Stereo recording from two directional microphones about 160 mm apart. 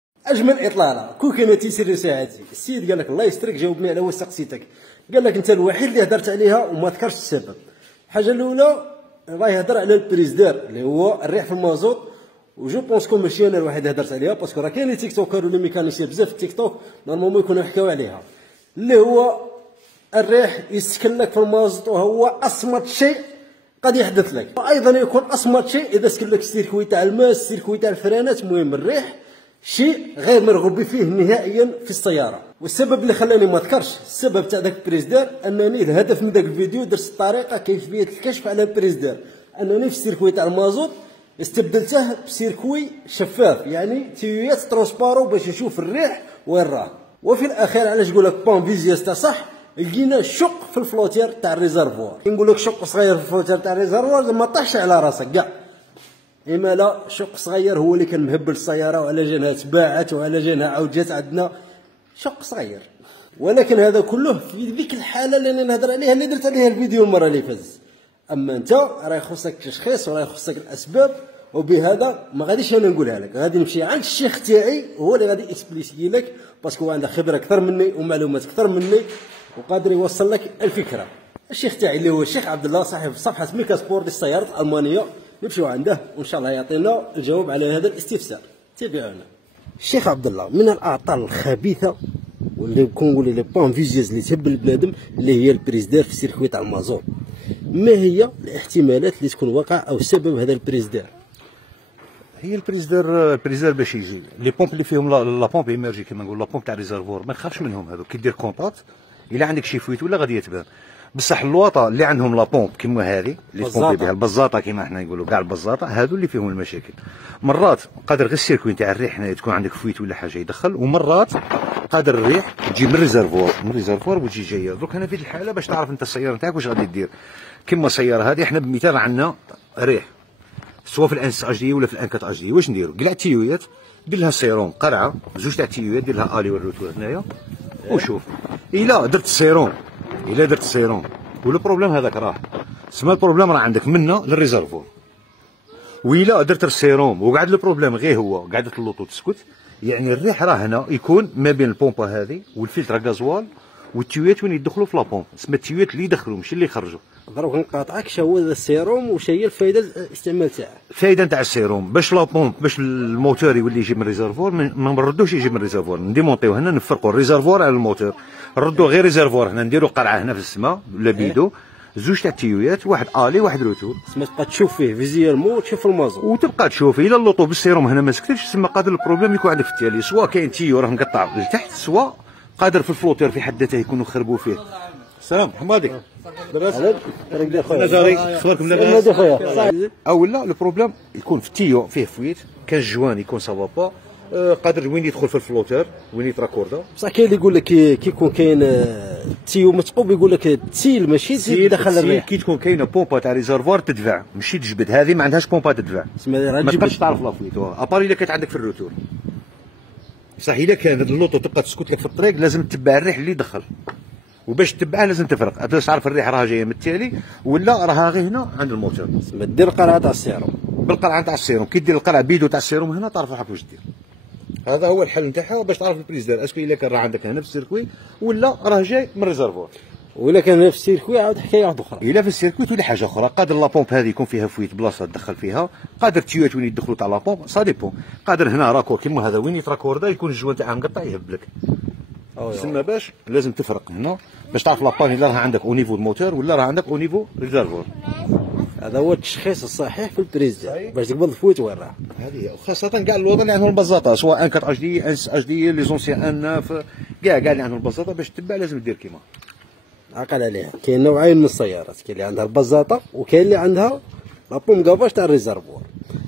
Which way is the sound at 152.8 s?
5° right (ahead or behind).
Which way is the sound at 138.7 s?
15° right (ahead or behind).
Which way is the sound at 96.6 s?
35° right (ahead or behind).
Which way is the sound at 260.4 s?
25° right (ahead or behind).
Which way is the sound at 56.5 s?
25° right (ahead or behind).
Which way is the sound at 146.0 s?
30° right (ahead or behind).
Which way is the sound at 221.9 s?
20° right (ahead or behind).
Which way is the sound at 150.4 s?
15° right (ahead or behind).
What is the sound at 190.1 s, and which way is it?
Speech, 20° right (ahead or behind).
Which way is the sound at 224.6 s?
25° right (ahead or behind).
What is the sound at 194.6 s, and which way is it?
Speech, 10° right (ahead or behind).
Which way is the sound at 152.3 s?
25° right (ahead or behind).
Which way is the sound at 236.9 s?
15° right (ahead or behind).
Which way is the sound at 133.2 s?
40° right (ahead or behind).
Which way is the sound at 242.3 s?
Centre (ahead or behind).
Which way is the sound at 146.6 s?
Centre (ahead or behind).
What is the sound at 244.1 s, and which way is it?
Speech, 40° right (ahead or behind).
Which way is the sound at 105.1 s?
10° right (ahead or behind).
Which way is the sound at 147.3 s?
25° right (ahead or behind).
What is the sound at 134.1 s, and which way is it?
Speech, 25° right (ahead or behind).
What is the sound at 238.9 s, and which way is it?
A man's voice, 30° right (ahead or behind).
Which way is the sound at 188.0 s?
85° right.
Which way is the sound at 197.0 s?
Centre (ahead or behind).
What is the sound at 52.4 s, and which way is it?
A man's voice, 10° right (ahead or behind).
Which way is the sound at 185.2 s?
25° right (ahead or behind).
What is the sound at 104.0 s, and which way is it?
Speech, 30° right (ahead or behind).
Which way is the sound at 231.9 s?
20° right (ahead or behind).